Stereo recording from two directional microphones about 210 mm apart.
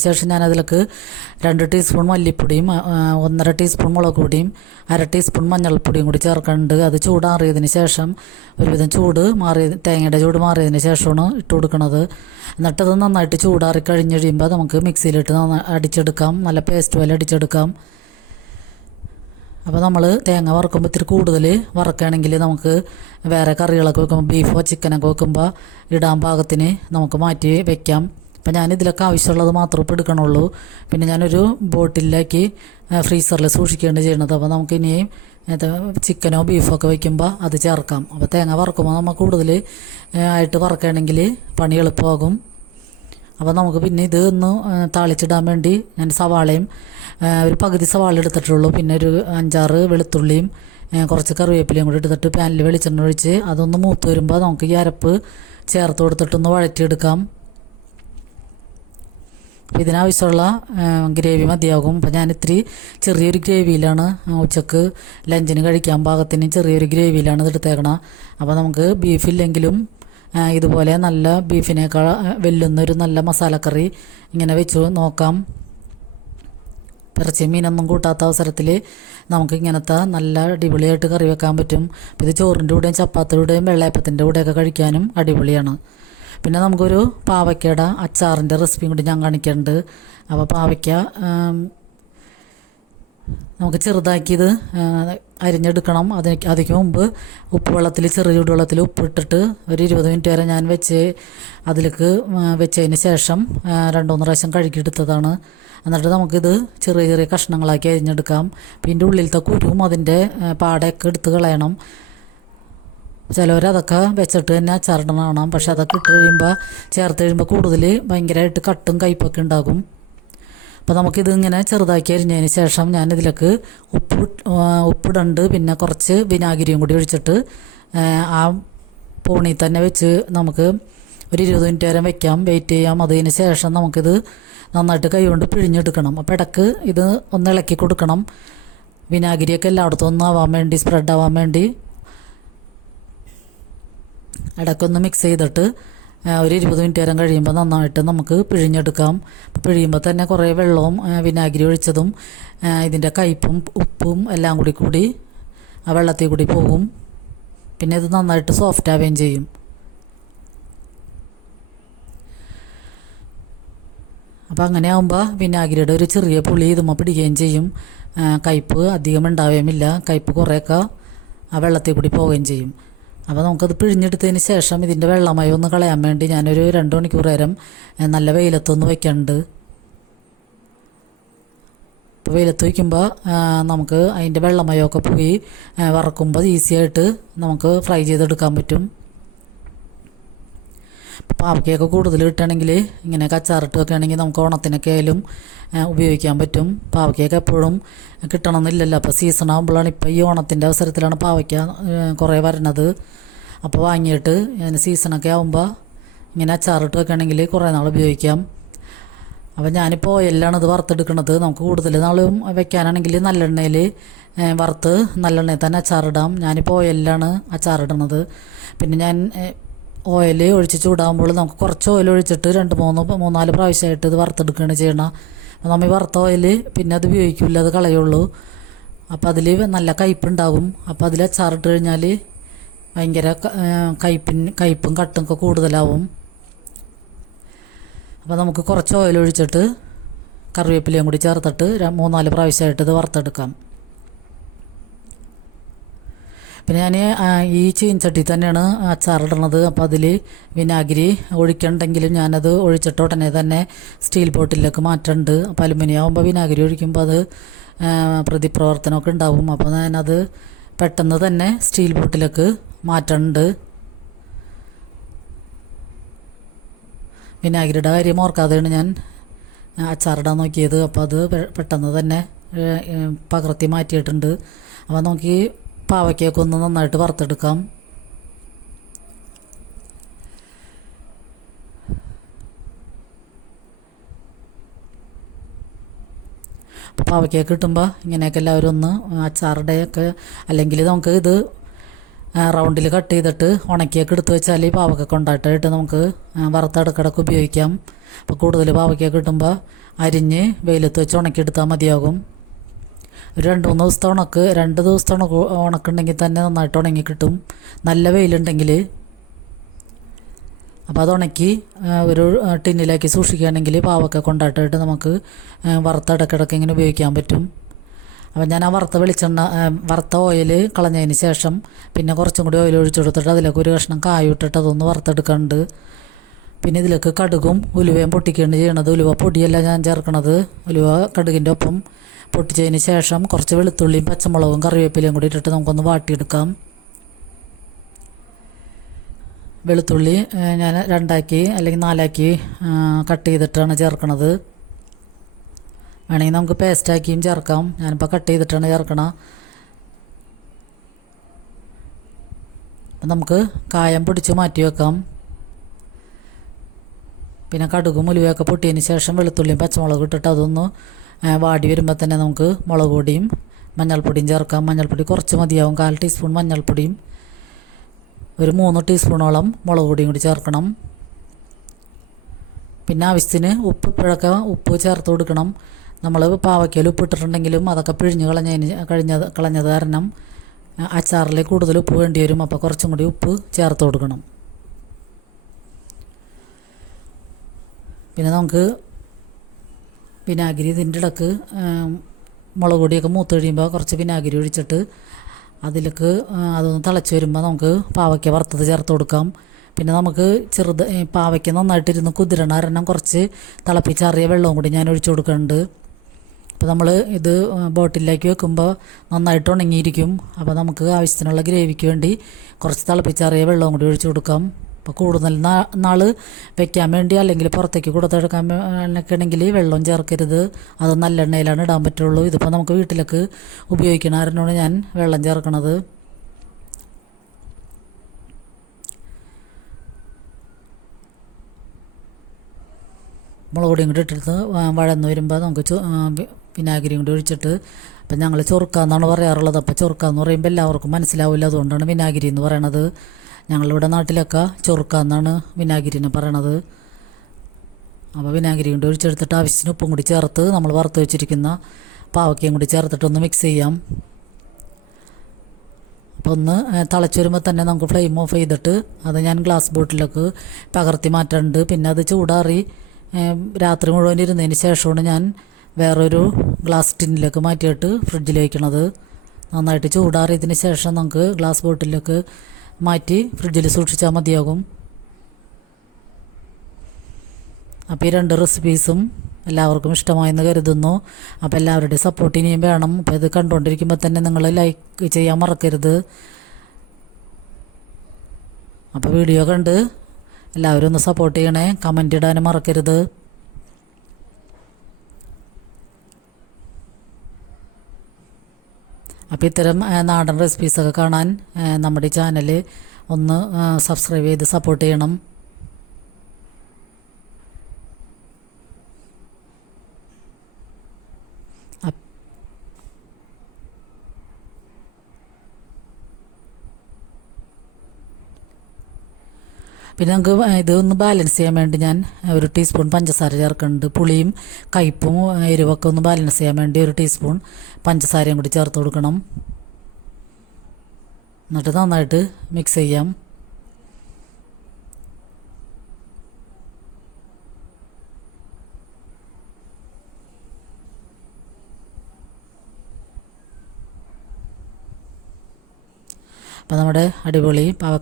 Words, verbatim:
ശേഷം ഞാൻ അതിലേക്ക് രണ്ട് ടീസ്പൂൺ മല്ലിപ്പൊടിയും ഒന്നര ടീസ്പൂൺ മുളക് പൊടിയും അര ടീസ്പൂൺ മഞ്ഞൾപ്പൊടിയും കൂടി ചേർക്കുന്നുണ്ട്. അത് ചൂടാറിയതിന് ശേഷം ഒരുവിധം ചൂട് മാറിയ തേങ്ങയുടെ ചൂട് മാറിയതിന് ശേഷമാണ് ഇട്ട് കൊടുക്കുന്നത്. എന്നിട്ടത് നന്നായിട്ട് ചൂടാറി കഴിഞ്ഞ് കഴിയുമ്പോൾ നമുക്ക് മിക്സിയിലിട്ട് നന്നായി അടിച്ചെടുക്കാം, നല്ല പേസ്റ്റ് പോലെ അടിച്ചെടുക്കാം. അപ്പോൾ നമ്മൾ തേങ്ങ വറുക്കുമ്പോൾ ഇത്തിരി കൂടുതൽ വറക്കുകയാണെങ്കിൽ നമുക്ക് വേറെ കറികളൊക്കെ വെക്കുമ്പോൾ ബീഫോ ചിക്കനൊക്കെ വെക്കുമ്പോൾ ഇടാൻ പാകത്തിന് നമുക്ക് മാറ്റി വെക്കാം. അപ്പം ഞാനിതിലൊക്കെ ആവശ്യമുള്ളത് മാത്രമേ ഇപ്പോൾ എടുക്കണുള്ളൂ. പിന്നെ ഞാനൊരു ബോട്ടിലേക്ക് ഫ്രീസറിൽ സൂക്ഷിക്കുകയാണ് ചെയ്യുന്നത്. അപ്പോൾ നമുക്ക് ഇനിയും ചിക്കനോ ബീഫോ ഒക്കെ വയ്ക്കുമ്പോൾ അത് ചേർക്കാം. അപ്പോൾ തേങ്ങ വറക്കുമ്പോൾ നമ്മൾ കൂടുതൽ ആയിട്ട് വറക്കുകയാണെങ്കിൽ പണി എളുപ്പമാകും. അപ്പോൾ നമുക്ക് പിന്നെ ഇത് ഒന്ന് താളിച്ചിടാൻ വേണ്ടി ഞാൻ സവാളയും ഒരു പകുതി സവാള എടുത്തിട്ടുള്ളൂ. പിന്നെ ഒരു അഞ്ചാറ് വെളുത്തുള്ളിയും കുറച്ച് കറിവേപ്പിലയും കൂടി എടുത്തിട്ട് പാനിൽ വെളിച്ചെണ്ണ ഒഴിച്ച് അതൊന്ന് മൂത്ത് വരുമ്പോൾ നമുക്ക് ഈ അരപ്പ് ചേർത്ത് കൊടുത്തിട്ടൊന്ന് വഴറ്റിയെടുക്കാം. അപ്പോൾ ഇതിനാവശ്യമുള്ള ഗ്രേവി മതിയാകും. അപ്പോൾ ഞാൻ ഇത്തിരി ചെറിയൊരു ഗ്രേവിയിലാണ് ഉച്ചക്ക് ലഞ്ചിന് കഴിക്കാൻ പാകത്തിന് ചെറിയൊരു ഗ്രേവിയിലാണ് ഇതെടുത്തേക്കണം. അപ്പോൾ നമുക്ക് ബീഫില്ലെങ്കിലും ഇതുപോലെ നല്ല ബീഫിനേക്കാൾ വെല്ലുന്നൊരു നല്ല മസാലക്കറി ഇങ്ങനെ വെച്ച് നോക്കാം. ഇറച്ചി മീനൊന്നും കൂട്ടാത്ത അവസരത്തിൽ നമുക്ക് ഇങ്ങനത്തെ നല്ല അടിപൊളിയായിട്ട് കറി വെക്കാൻ പറ്റും. അപ്പോൾ ഇത് ചോറിൻ്റെ കൂടെയും ചപ്പാത്തിയുടെ കൂടെയും വെള്ളയപ്പത്തിൻ്റെ കൂടെയൊക്കെ കഴിക്കാനും അടിപൊളിയാണ്. പിന്നെ നമുക്കൊരു പാവയ്ക്കയുടെ അച്ചാറിൻ്റെ റെസിപ്പിയും കൂടി ഞാൻ കാണിക്കുന്നുണ്ട്. അപ്പോൾ പാവയ്ക്ക നമുക്ക് ചെറുതാക്കിയത് അരിഞ്ഞെടുക്കണം. അതിന് അതിന് മുമ്പ് ഉപ്പ് വെള്ളത്തിൽ ചെറിയ ചൂടുവെള്ളത്തിൽ ഉപ്പിട്ടിട്ട് ഒരു ഇരുപത് മിനിറ്റ് വരെ ഞാൻ വെച്ച് അതിലേക്ക് വെച്ചതിന് ശേഷം രണ്ട് മൂന്ന് പ്രാവശ്യം കഴുകിയെടുത്തതാണ്. എന്നിട്ട് നമുക്കിത് ചെറിയ ചെറിയ കഷ്ണങ്ങളാക്കി അരിഞ്ഞെടുക്കാം. പിന്നെ ഉള്ളിലത്തെ കുരുവും അതിൻ്റെ പാടയൊക്കെ എടുത്ത് കളയണം. ചിലവരതൊക്കെ വെച്ചിട്ട് തന്നെ അച്ചാറിടണം കാണാം. പക്ഷെ അതൊക്കെ ഇട്ട് കഴിയുമ്പോൾ ചേർത്ത് കഴിയുമ്പോൾ കൂടുതൽ ഭയങ്കരമായിട്ട് കട്ടും കയ്പൊക്കെ ഉണ്ടാകും. അപ്പോൾ നമുക്കിത് ഇങ്ങനെ ചെറുതാക്കി അരിഞ്ഞതിന് ശേഷം ഞാനിതിലേക്ക് ഉപ്പ് ഉപ്പിടുന്നുണ്ട്. പിന്നെ കുറച്ച് വിനാഗിരിയും കൂടി ഒഴിച്ചിട്ട് ആ പോണിൽ തന്നെ വെച്ച് നമുക്ക് ഒരു ഇരുപത് മിനിറ്റ് വരെ വെക്കാം, വെയിറ്റ് ചെയ്യാം. അതിന് ശേഷം നമുക്കിത് നന്നായിട്ട് കൈ കൊണ്ട് പിഴിഞ്ഞെടുക്കണം. അപ്പോൾ ഇടയ്ക്ക് ഇത് ഒന്ന് ഇളക്കി കൊടുക്കണം. വിനാഗിരിയൊക്കെ എല്ലായിടത്തും ഒന്ന് ആവാൻ വേണ്ടി, സ്പ്രെഡ് ആവാൻ വേണ്ടി ഇടയ്ക്കൊന്ന് മിക്സ് ചെയ്തിട്ട് ഒരു ഇരുപത് മിനിറ്റ് നേരം കഴിയുമ്പോൾ നന്നായിട്ട് നമുക്ക് പിഴിഞ്ഞെടുക്കാം. പിഴിയുമ്പോൾ തന്നെ കുറേ വെള്ളവും വിനാഗിരി ഒഴിച്ചതും ഇതിൻ്റെ കയ്പും ഉപ്പും എല്ലാം കൂടി കൂടി ആ വെള്ളത്തിൽ കൂടി പോകും. പിന്നെ ഇത് നന്നായിട്ട് സോഫ്റ്റ് ആവുകയും ചെയ്യും. അപ്പോൾ അങ്ങനെ ആകുമ്പോൾ വിനാഗിരിയുടെ ഒരു ചെറിയ പുളി ഇതുമ്പോൾ പിടിക്കുകയും ചെയ്യും. കയ്പ് അധികം ഉണ്ടാവുകയുമില്ല. കയ്പ് കുറേയൊക്കെ ആ വെള്ളത്തിൽ കൂടി പോവുകയും ചെയ്യും. അപ്പോൾ നമുക്കത് പിഴിഞ്ഞെടുത്തതിന് ശേഷം ഇതിൻ്റെ വെള്ളമായി ഒന്ന് കളയാൻ വേണ്ടി ഞാനൊരു രണ്ട് മണിക്കൂർ നേരം നല്ല വെയിലത്തൊന്ന് വയ്ക്കുന്നുണ്ട്. അപ്പോൾ വെയിലത്ത് വയ്ക്കുമ്പോൾ നമുക്ക് അതിൻ്റെ വെള്ളമയമൊക്കെ പോയി വറക്കുമ്പോൾ ഈസി ആയിട്ട് നമുക്ക് ഫ്രൈ ചെയ്തെടുക്കാൻ പറ്റും. പാവയ്ക്കൊക്കെ കൂടുതൽ കിട്ടുകയാണെങ്കിൽ ഇങ്ങനെ അച്ചാറിട്ട് വെക്കുകയാണെങ്കിൽ നമുക്ക് ഓണത്തിനൊക്കെ ആയാലും ഉപയോഗിക്കാൻ പറ്റും. പാവയ്ക്കൊക്കെ എപ്പോഴും കിട്ടണമെന്നില്ലല്ലോ. അപ്പോൾ സീസൺ ആകുമ്പോഴാണ്, ഇപ്പോൾ ഈ ഓണത്തിൻ്റെ അവസരത്തിലാണ് പാവയ്ക്ക കുറേ വരുന്നത്. അപ്പോൾ വാങ്ങിയിട്ട് സീസണൊക്കെ ആകുമ്പോൾ ഇങ്ങനെ അച്ചാറിട്ട് വെക്കുകയാണെങ്കിൽ കുറേ നാൾ ഉപയോഗിക്കാം. അപ്പോൾ ഞാനിപ്പോൾ ഓയിലാണ് ഇത് വറുത്തെടുക്കുന്നത്. നമുക്ക് കൂടുതൽ നാളും വെക്കാനാണെങ്കിൽ നല്ലെണ്ണയിൽ വറുത്ത് നല്ലെണ്ണയിൽ തന്നെ അച്ചാറിടാം. ഞാനിപ്പോൾ ഓയിലാണ് അച്ചാറിടുന്നത്. പിന്നെ ഞാൻ ഓയിൽ ഒഴിച്ച് ചൂടാകുമ്പോൾ നമുക്ക് കുറച്ച് ഓയിൽ ഒഴിച്ചിട്ട് രണ്ട് മൂന്ന് മൂന്നാല് പ്രാവശ്യമായിട്ട് ഇത് വറുത്തെടുക്കുകയാണ് ചെയ്യണം. അപ്പോൾ നമ്മൾ ഈ വറുത്ത ഓയിൽ പിന്നെ അത് ഉപയോഗിക്കില്ല, അത് കളയുള്ളൂ. അപ്പോൾ അതിൽ നല്ല കയ്പുണ്ടാകും. അപ്പോൾ അതിൽ അച്ചാറിട്ട് കഴിഞ്ഞാൽ ഭയങ്കര കയ്പിന് കയ്പും കട്ടുമൊക്കെ കൂടുതലാവും. അപ്പോൾ നമുക്ക് കുറച്ച് ഓയിൽ ഒഴിച്ചിട്ട് കറിവേപ്പിലയും കൂടി ചേർത്തിട്ട് മൂന്നാല് പ്രാവശ്യമായിട്ട് ഇത് വറുത്തെടുക്കാം. പിന്നെ ഞാൻ ഈ ചീൻചട്ടി തന്നെയാണ് അച്ചാറിടുന്നത്. അപ്പോൾ അതിൽ വിനാഗിരി ഒഴിക്കണ്ടെങ്കിലും ഞാനത് ഒഴിച്ചിട്ട് ഉടനെ തന്നെ സ്റ്റീൽ ബോട്ടിലേക്ക് മാറ്റുന്നുണ്ട്. അപ്പോൾ അലുമിനിയം ആകുമ്പോൾ വിനാഗിരി ഒഴിക്കുമ്പോൾ അത് പ്രതിപ്രവർത്തനമൊക്കെ ഉണ്ടാവും. അപ്പോൾ ഞാനത് പെട്ടെന്ന് തന്നെ സ്റ്റീൽ ബോട്ടിലേക്ക് മാറ്റുന്നുണ്ട്. വിനാഗിരിയുടെ കാര്യം ഓർക്കാതെയാണ് ഞാൻ അച്ചാറിടാൻ നോക്കിയത്. അപ്പോൾ അത് പെട്ടെന്ന് തന്നെ പകർത്തി മാറ്റിയിട്ടുണ്ട്. അപ്പോൾ നമുക്ക് പാവയ്ക്കൊക്കെ ഒന്ന് നന്നായിട്ട് വറുത്തെടുക്കാം. അപ്പോൾ പാവയ്ക്കൊക്കെ കിട്ടുമ്പോൾ ഇങ്ങനെയൊക്കെ എല്ലാവരും ഒന്ന് അച്ചാറുടെയൊക്കെ, അല്ലെങ്കിൽ നമുക്ക് ഇത് റൗണ്ടിൽ കട്ട് ചെയ്തിട്ട് ഉണക്കിയൊക്കെ എടുത്ത് വെച്ചാൽ ഈ പാവയ്ക്ക കൊണ്ടായിട്ടായിട്ട് നമുക്ക് വറുത്തടക്കിടക്ക് ഉപയോഗിക്കാം. അപ്പോൾ കൂടുതൽ പാവയ്ക്ക കിട്ടുമ്പോൾ അരിഞ്ഞ് വെയിലത്ത് വെച്ച് ഉണക്കിയെടുത്താൽ മതിയാകും. ഒരു രണ്ട് മൂന്ന് ദിവസത്തെ ഉണക്ക് രണ്ട് ദിവസത്തെ ഉണക്ക് ഉണക്കുണ്ടെങ്കിൽ തന്നെ നന്നായിട്ട് ഉണങ്ങി കിട്ടും, നല്ല വെയിലുണ്ടെങ്കിൽ. അപ്പോൾ അത് ഉണക്കി ഒരു ടിന്നിലാക്കി സൂക്ഷിക്കുകയാണെങ്കിൽ പാവയ്ക്ക കൊണ്ടായിട്ടായിട്ട് നമുക്ക് വറുത്തടക്കിടക്ക് ഇങ്ങനെ ഉപയോഗിക്കാൻ പറ്റും. അപ്പോൾ ഞാൻ ആ വറുത്ത വെളിച്ചെണ്ണ വറുത്ത ഓയിൽ കളഞ്ഞതിന് ശേഷം പിന്നെ കുറച്ചും കൂടി ഓയിൽ ഒഴിച്ചു കൊടുത്തിട്ട് അതിലേക്ക് ഒരു കഷ്ണം കായ ഇട്ടിട്ട് അതൊന്ന് വറുത്തെടുക്കുന്നുണ്ട്. പിന്നെ ഇതിലേക്ക് കടുകും ഉലുവയും പൊട്ടിക്കുകയാണ് ചെയ്യണത്. ഉലുവ പൊടിയല്ല ഞാൻ ചേർക്കണത്, ഉലുവ കടുകിൻ്റെ ഒപ്പം പൊട്ടിച്ചതിന് ശേഷം കുറച്ച് വെളുത്തുള്ളിയും പച്ചമുളകും കറിവേപ്പിലയും കൂടി ഇട്ടിട്ട് നമുക്കൊന്ന് വാട്ടിയെടുക്കാം. വെളുത്തുള്ളി ഞാൻ രണ്ടാക്കി അല്ലെങ്കിൽ നാലാക്കി കട്ട് ചെയ്തിട്ടാണ് ചേർക്കണത്. വേണമെങ്കിൽ നമുക്ക് പേസ്റ്റാക്കിയും ചേർക്കാം, ഞാനിപ്പോൾ കട്ട് ചെയ്തിട്ടാണ് ചേർക്കണം. അപ്പം നമുക്ക് കായം പൊടിച്ച് മാറ്റി വെക്കാം. പിന്നെ കടുകും ഉലുവയൊക്കെ പൊട്ടിയതിന് ശേഷം വെളുത്തുള്ളിയും പച്ചമുളകും ഇട്ടിട്ട് അതൊന്ന് വാടി വരുമ്പോൾ തന്നെ നമുക്ക് മുളക് പൊടിയും മഞ്ഞൾപ്പൊടിയും ചേർക്കാം. മഞ്ഞൾപ്പൊടി കുറച്ച് മതിയാവും, കാൽ ടീസ്പൂൺ മഞ്ഞൾപ്പൊടിയും ഒരു മൂന്ന് ടീസ്പൂണോളം മുളക് പൊടിയും കൂടി ചേർക്കണം. പിന്നെ ആവശ്യത്തിന് ഉപ്പ് ഇപ്പോഴൊക്കെ ഉപ്പ് ചേർത്ത് കൊടുക്കണം. നമ്മൾ പാവയ്ക്കയിൽ ഉപ്പിട്ടിട്ടുണ്ടെങ്കിലും അതൊക്കെ പിഴിഞ്ഞ് കളഞ്ഞതിന് കഴിഞ്ഞത് കളഞ്ഞത് കാരണം അച്ചാറിൽ കൂടുതൽ ഉപ്പ് വേണ്ടി വരും. അപ്പോൾ കുറച്ചും കൂടി ഉപ്പ് ചേർത്ത് കൊടുക്കണം. പിന്നെ നമുക്ക് വിനാഗിരി ഇതിൻ്റെ ഇടക്ക് മുളക് പൊടിയൊക്കെ മൂത്ത് കഴിയുമ്പോൾ കുറച്ച് വിനാഗിരി ഒഴിച്ചിട്ട് അതിലേക്ക് അതൊന്ന് തിളച്ച് വരുമ്പോൾ നമുക്ക് പാവയ്ക്ക വറുത്തത് ചേർത്ത് കൊടുക്കാം. പിന്നെ നമുക്ക് ചെറുത് പാവയ്ക്ക നന്നായിട്ടിരുന്ന് കുതിരണ കാരണം കുറച്ച് തിളപ്പിച്ചാറിയ വെള്ളവും കൂടി ഞാൻ ഒഴിച്ചു കൊടുക്കുന്നുണ്ട്. അപ്പോൾ നമ്മൾ ഇത് ബോട്ടിലേക്ക് വെക്കുമ്പോൾ നന്നായിട്ട് ഉണങ്ങിയിരിക്കും. അപ്പോൾ നമുക്ക് ആവശ്യത്തിനുള്ള ഗ്രേവിക്ക് വേണ്ടി കുറച്ച് തിളപ്പിച്ചാറിയ വെള്ളവും കൂടി ഒഴിച്ചു കൊടുക്കാം. അപ്പോൾ കൂടുതൽ നാ നാൾ വെക്കാൻ വേണ്ടി അല്ലെങ്കിൽ പുറത്തേക്ക് കൊടുത്തെടുക്കാൻ ഒക്കെ ആണെങ്കിൽ വെള്ളം ചേർക്കരുത്, അത് നല്ലെണ്ണയിലാണ് ഇടാൻ പറ്റുള്ളൂ. ഇതിപ്പോൾ നമുക്ക് വീട്ടിലേക്ക് ഉപയോഗിക്കണ കാരണമാണ് ഞാൻ വെള്ളം ചേർക്കണത്. മുളക് പൊടിയും കൂടി ഇട്ടിട്ട് വഴന്ന് വരുമ്പോൾ നമുക്ക് വിനാഗിരിയും കൂടി ഒഴിച്ചിട്ട്, അപ്പം ഞങ്ങൾ ചൊറുക്കാന്നാണ് പറയാറുള്ളത്. അപ്പോൾ ചൊറുക്കാന്ന് പറയുമ്പോൾ എല്ലാവർക്കും മനസ്സിലാവില്ല, അതുകൊണ്ടാണ് വിനാഗിരി എന്ന് പറയണത്. ഞങ്ങളിവിടെ നാട്ടിലൊക്കെ ചൊറുക്കാന്നാണ് വിനാഗിരിനെ പറയണത്. അപ്പോൾ വിനാഗിരി കൊണ്ട് ഒഴിച്ചെടുത്തിട്ട് ആവശ്യത്തിന് ഉപ്പും കൂടി ചേർത്ത് നമ്മൾ വറുത്ത് വെച്ചിരിക്കുന്ന പാവയ്ക്കയും കൂടി ചേർത്തിട്ടൊന്ന് മിക്സ് ചെയ്യാം. അപ്പോൾ ഒന്ന് തിളച്ച് വരുമ്പോൾ തന്നെ നമുക്ക് ഫ്ലെയിം ഓഫ് ചെയ്തിട്ട് അത് ഞാൻ ഗ്ലാസ് ബോട്ടിലേക്ക് പകർത്തി മാറ്റാറുണ്ട്. പിന്നെ അത് ചൂടാറി രാത്രി മുഴുവൻ ഇരുന്നതിന് ശേഷമാണ് ഞാൻ വേറൊരു ഗ്ലാസ് ടിന്നിലേക്ക് മാറ്റിയിട്ട് ഫ്രിഡ്ജിൽ വയ്ക്കണത്. നന്നായിട്ട് ചൂടാറിയതിന് ശേഷം നമുക്ക് ഗ്ലാസ് ബോട്ടിലേക്ക് മാറ്റി ഫ്രിഡ്ജിൽ സൂക്ഷിച്ചാൽ മതിയാകും. അപ്പോൾ ഈ രണ്ട് റെസിപ്പീസും എല്ലാവർക്കും ഇഷ്ടമായെന്ന് കരുതുന്നു. അപ്പോൾ എല്ലാവരുടെയും സപ്പോർട്ട് ഇനിയും വേണം. അപ്പോൾ ഇത് കണ്ടുകൊണ്ടിരിക്കുമ്പോൾ തന്നെ നിങ്ങൾ ലൈക്ക് ചെയ്യാൻ മറക്കരുത്. അപ്പോൾ വീഡിയോ കണ്ട് എല്ലാവരും ഒന്ന് സപ്പോർട്ട് ചെയ്യണേ, കമൻ്റ് ഇടാനും മറക്കരുത്. അപ്പോൾ ഇത്തരം നാടൻ റെസിപ്പീസൊക്കെ കാണാൻ നമ്മുടെ ചാനൽ ഒന്ന് സബ്സ്ക്രൈബ് ചെയ്ത് സപ്പോർട്ട് ചെയ്യണം. പിന്നെ നമുക്ക് ഇതൊന്ന് ബാലൻസ് ചെയ്യാൻ വേണ്ടി ഞാൻ ഒരു ടീസ്പൂൺ പഞ്ചസാര ചേർക്കുന്നുണ്ട്. പുളിയും കയ്പും എരിവൊക്കെ ഒന്ന് ബാലൻസ് ചെയ്യാൻ വേണ്ടി ഒരു ടീസ്പൂൺ പഞ്ചസാരയും കൂടി ചേർത്ത് കൊടുക്കണം. എന്നിട്ട് നന്നായിട്ട് മിക്സ് ചെയ്യാം. അപ്പോൾ നമ്മുടെ അടിപൊളി പാവ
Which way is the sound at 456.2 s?
50° right (ahead or behind).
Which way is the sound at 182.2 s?
50° right (ahead or behind).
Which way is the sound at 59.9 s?
50° right (ahead or behind).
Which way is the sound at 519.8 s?
50° right (ahead or behind).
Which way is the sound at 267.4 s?
50° right (ahead or behind).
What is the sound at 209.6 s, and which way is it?
A woman's voice, 50° right (ahead or behind).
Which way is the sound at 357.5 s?
50° right (ahead or behind).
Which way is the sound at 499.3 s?
50° right (ahead or behind).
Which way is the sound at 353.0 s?
50° right (ahead or behind).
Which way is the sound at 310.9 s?
50° right (ahead or behind).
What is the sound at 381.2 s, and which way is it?
Speech, 50° right (ahead or behind).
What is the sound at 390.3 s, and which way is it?
Speech, 50° right (ahead or behind).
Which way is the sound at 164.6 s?
50° right (ahead or behind).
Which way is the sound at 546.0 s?
50° right (ahead or behind).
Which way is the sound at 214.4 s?
50° right (ahead or behind).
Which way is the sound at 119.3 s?
50° right (ahead or behind).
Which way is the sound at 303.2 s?
50° right (ahead or behind).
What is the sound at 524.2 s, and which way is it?
Speech, 50° right (ahead or behind).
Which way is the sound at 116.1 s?
65° right (ahead or behind).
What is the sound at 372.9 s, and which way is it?
Speech, 50° right (ahead or behind).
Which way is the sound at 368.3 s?
50° right (ahead or behind).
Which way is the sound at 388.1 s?
50° right (ahead or behind).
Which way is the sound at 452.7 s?
50° right (ahead or behind).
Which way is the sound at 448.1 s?
50° right (ahead or behind).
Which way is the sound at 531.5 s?
50° right (ahead or behind).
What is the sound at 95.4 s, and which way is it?
Speech, 50° right (ahead or behind).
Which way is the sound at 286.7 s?
50° right (ahead or behind).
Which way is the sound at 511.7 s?
50° right (ahead or behind).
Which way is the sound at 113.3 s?
50° right (ahead or behind).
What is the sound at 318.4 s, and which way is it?
Speech, 50° right (ahead or behind).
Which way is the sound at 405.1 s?
50° right (ahead or behind).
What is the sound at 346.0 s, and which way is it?
Speech, 50° right (ahead or behind).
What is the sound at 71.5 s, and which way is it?
A woman's voice, 50° right (ahead or behind).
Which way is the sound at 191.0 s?
50° right (ahead or behind).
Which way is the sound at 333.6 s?
50° right (ahead or behind).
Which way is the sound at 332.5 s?
50° right (ahead or behind).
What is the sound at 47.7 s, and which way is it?
Speech, 50° right (ahead or behind).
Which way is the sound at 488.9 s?
50° right (ahead or behind).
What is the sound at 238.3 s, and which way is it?
Speech, 50° right (ahead or behind).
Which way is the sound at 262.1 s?
50° right (ahead or behind).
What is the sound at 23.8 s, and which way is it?
Speech, 50° right (ahead or behind).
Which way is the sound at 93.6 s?
50° right (ahead or behind).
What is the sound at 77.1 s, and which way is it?
A woman's voice, 50° right (ahead or behind).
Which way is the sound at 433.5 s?
50° right (ahead or behind).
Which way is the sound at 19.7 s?
50° right (ahead or behind).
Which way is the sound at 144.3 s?
50° right (ahead or behind).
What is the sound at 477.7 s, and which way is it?
Speech, 50° right (ahead or behind).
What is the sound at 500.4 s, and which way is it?
A woman's voice, 50° right (ahead or behind).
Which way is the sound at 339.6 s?
50° right (ahead or behind).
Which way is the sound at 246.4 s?
50° right (ahead or behind).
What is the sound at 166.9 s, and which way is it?
Speech, 50° right (ahead or behind).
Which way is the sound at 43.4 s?
50° right (ahead or behind).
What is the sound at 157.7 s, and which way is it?
Speech, 50° right (ahead or behind).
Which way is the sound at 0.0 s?
50° right (ahead or behind).